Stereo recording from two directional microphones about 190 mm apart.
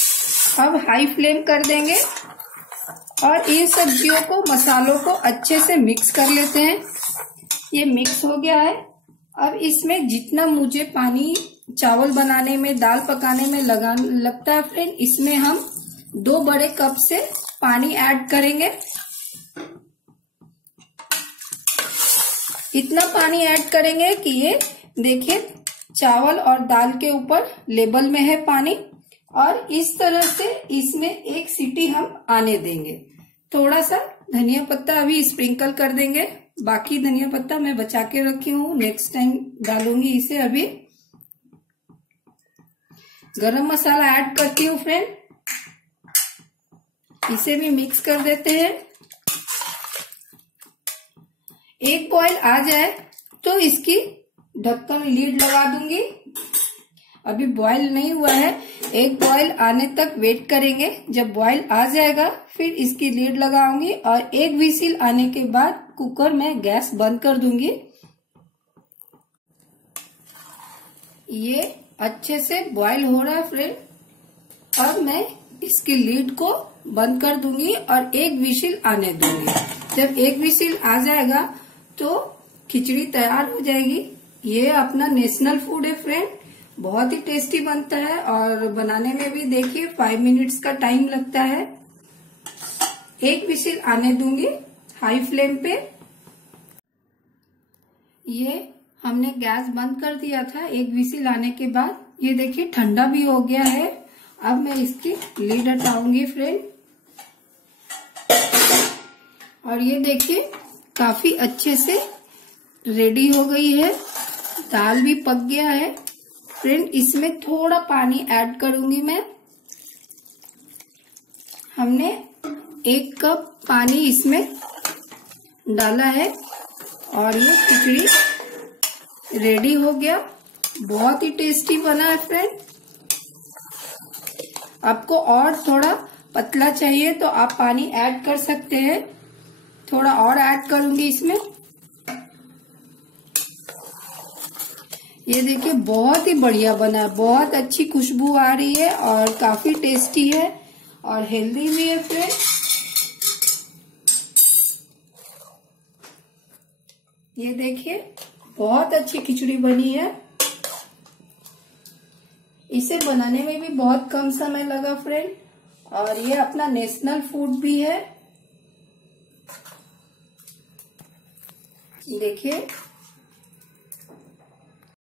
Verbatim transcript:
अब high flame कर देंगे और इन सब्जियों को, मसालों को अच्छे से मिक्स कर लेते हैं। ये मिक्स हो गया है। अब इसमें जितना मुझे पानी चावल बनाने में, दाल पकाने में लगा लगता है फ्रेंड, इसमें हम दो बड़े कप से पानी ऐड करेंगे। इतना पानी ऐड करेंगे कि ये देखिए चावल और दाल के ऊपर लेवल में है पानी, और इस तरह से इसमें एक सीटी हम आने देंगे। थोड़ा सा धनिया पत्ता अभी स्प्रिंकल कर देंगे, बाकी धनिया पत्ता मैं बचा के रखी हूँ, नेक्स्ट टाइम डालूंगी इसे। अभी गरम मसाला ऐड करती हूँ फ्रेंड, इसे भी मिक्स कर देते हैं। एक बॉईल आ जाए तो इसकी ढक्कन लीड लगा दूंगी। अभी बॉईल नहीं हुआ है, एक बॉईल आने तक वेट करेंगे। जब बॉईल आ जाएगा फिर इसकी लीड लगाऊंगी और एक विसिल आने के बाद कुकर में गैस बंद कर दूंगी। ये अच्छे से बॉईल हो रहा है फ्रेंड। अब मैं इसकी लीड को बंद कर दूंगी और एक विसिल आने दूंगी। जब एक विसिल आ जाएगा तो खिचड़ी तैयार हो जाएगी। ये अपना नेशनल फूड है फ्रेंड, बहुत ही टेस्टी बनता है और बनाने में भी देखिए फाइव मिनट्स का टाइम लगता है। एक विसिल आने दूंगी हाई फ्लेम पे। ये हमने गैस बंद कर दिया था एक विसिल आने के बाद। ये देखिए ठंडा भी हो गया है। अब मैं इसकी लीड हटाऊंगी फ्रेंड, और ये देखिए काफी अच्छे से रेडी हो गई है। दाल भी पक गया है फ्रेंड। इसमें थोड़ा पानी ऐड करूंगी मैं। हमने एक कप पानी इसमें डाला है और ये खिचड़ी रेडी हो गया। बहुत ही टेस्टी बना है फ्रेंड। आपको और थोड़ा पतला चाहिए तो आप पानी ऐड कर सकते हैं। थोड़ा और ऐड करूंगी इसमें। ये देखिए बहुत ही बढ़िया बना है, बहुत अच्छी खुशबू आ रही है और काफी टेस्टी है और हेल्दी भी है फ्रेंड। ये देखिए बहुत अच्छी खिचड़ी बनी है। इसे बनाने में भी बहुत कम समय लगा फ्रेंड, और ये अपना नेशनल फूड भी है। देखिए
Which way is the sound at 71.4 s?
40° left (ahead or behind).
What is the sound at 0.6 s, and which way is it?
A woman's voice, 45° left (ahead or behind).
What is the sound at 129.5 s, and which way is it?
A woman's voice, 50° left (ahead or behind).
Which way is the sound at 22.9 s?
45° left (ahead or behind).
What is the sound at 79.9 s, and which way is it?
A woman's voice, 50° left (ahead or behind).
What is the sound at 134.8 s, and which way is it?
Speech, 50° left (ahead or behind).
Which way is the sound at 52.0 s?
50° left (ahead or behind).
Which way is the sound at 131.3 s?
55° left (ahead or behind).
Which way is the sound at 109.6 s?
55° left (ahead or behind).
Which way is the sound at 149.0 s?
40° left (ahead or behind).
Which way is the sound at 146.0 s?
45° left (ahead or behind).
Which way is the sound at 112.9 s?
50° left (ahead or behind).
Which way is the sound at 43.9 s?
50° left (ahead or behind).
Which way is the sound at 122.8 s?
50° left (ahead or behind).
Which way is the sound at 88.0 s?
50° left (ahead or behind).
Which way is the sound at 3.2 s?
45° left (ahead or behind).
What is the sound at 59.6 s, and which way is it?
A woman's voice, 45° left (ahead or behind).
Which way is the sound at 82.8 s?
50° left (ahead or behind).